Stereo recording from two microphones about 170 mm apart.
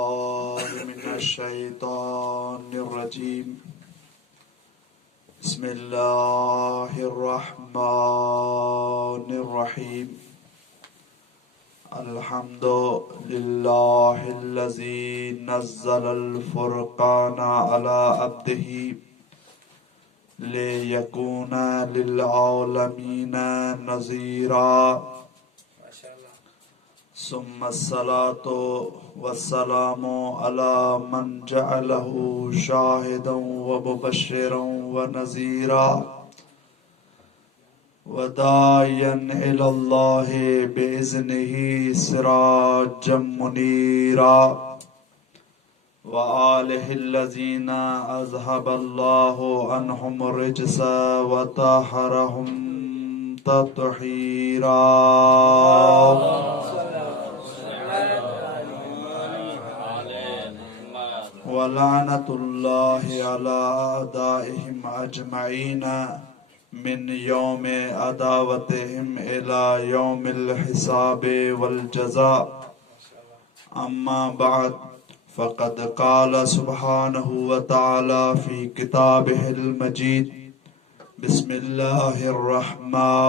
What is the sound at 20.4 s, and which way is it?
Mantra, 40° left (ahead or behind).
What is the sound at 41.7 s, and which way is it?
Mantra, 40° left (ahead or behind).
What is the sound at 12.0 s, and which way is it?
Mantra, 40° left (ahead or behind).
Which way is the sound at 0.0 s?
40° left (ahead or behind).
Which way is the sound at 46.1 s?
40° left (ahead or behind).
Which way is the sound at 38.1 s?
40° left (ahead or behind).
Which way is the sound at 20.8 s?
40° left (ahead or behind).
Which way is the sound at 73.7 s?
40° left (ahead or behind).